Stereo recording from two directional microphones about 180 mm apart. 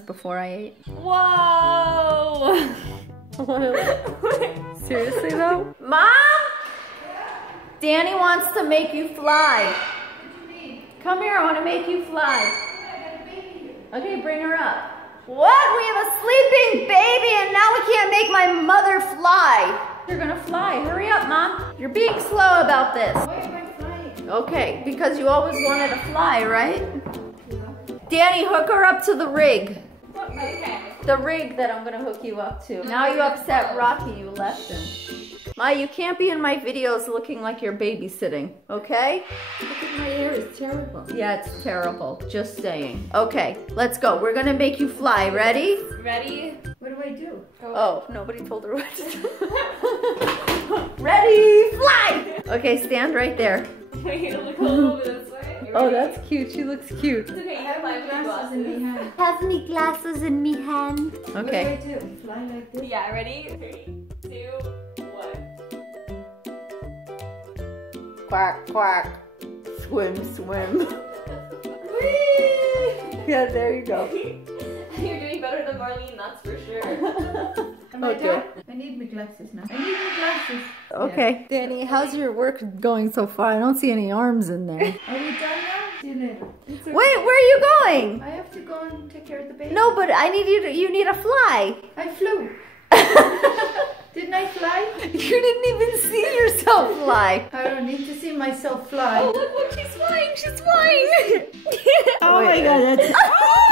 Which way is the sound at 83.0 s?
20° right (ahead or behind).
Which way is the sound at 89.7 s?
5° right (ahead or behind).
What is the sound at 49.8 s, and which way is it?
A woman's voice, centre (ahead or behind).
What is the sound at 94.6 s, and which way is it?
A woman's voice, 5° right (ahead or behind).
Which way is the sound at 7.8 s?
5° left (ahead or behind).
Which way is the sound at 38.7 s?
15° left (ahead or behind).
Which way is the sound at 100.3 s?
60° right (ahead or behind).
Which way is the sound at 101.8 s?
45° right (ahead or behind).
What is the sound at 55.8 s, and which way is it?
A woman's voice, centre (ahead or behind).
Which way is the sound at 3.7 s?
10° right (ahead or behind).